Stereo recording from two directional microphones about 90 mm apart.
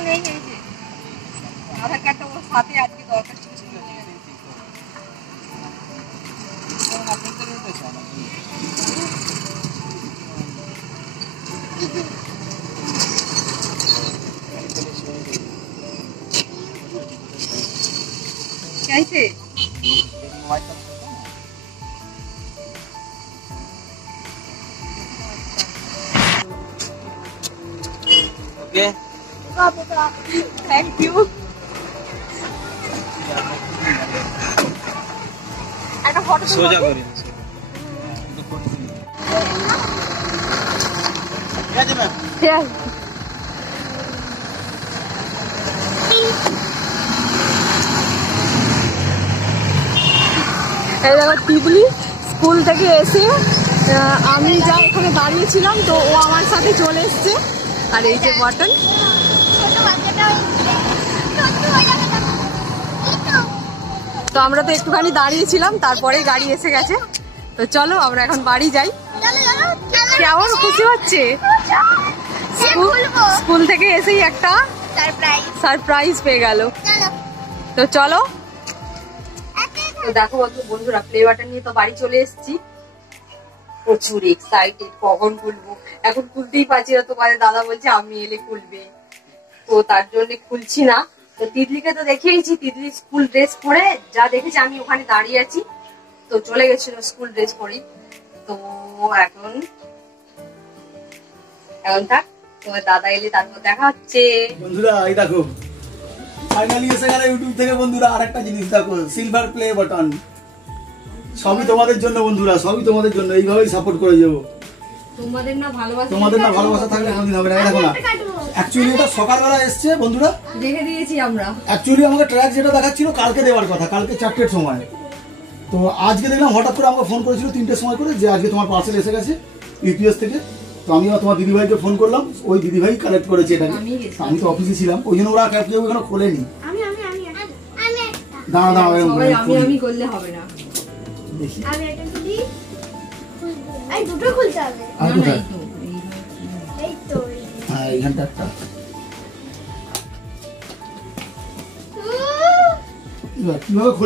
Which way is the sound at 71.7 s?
35° right (ahead or behind).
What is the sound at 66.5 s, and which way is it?
Speech, 35° left (ahead or behind).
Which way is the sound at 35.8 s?
35° left (ahead or behind).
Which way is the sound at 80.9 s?
30° right (ahead or behind).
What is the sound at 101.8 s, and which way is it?
Speech, 25° right (ahead or behind).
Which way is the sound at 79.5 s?
25° right (ahead or behind).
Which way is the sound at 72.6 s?
20° right (ahead or behind).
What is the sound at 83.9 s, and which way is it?
Speech, 30° right (ahead or behind).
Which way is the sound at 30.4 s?
40° left (ahead or behind).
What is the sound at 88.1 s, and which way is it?
A woman's voice, 35° right (ahead or behind).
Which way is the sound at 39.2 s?
30° right (ahead or behind).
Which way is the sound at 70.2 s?
25° right (ahead or behind).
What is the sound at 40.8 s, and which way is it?
Vehicle, 40° right (ahead or behind).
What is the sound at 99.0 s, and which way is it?
Speech, 25° right (ahead or behind).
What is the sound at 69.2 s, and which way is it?
Children playing, 25° right (ahead or behind).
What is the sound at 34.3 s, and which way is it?
Vehicle, 40° left (ahead or behind).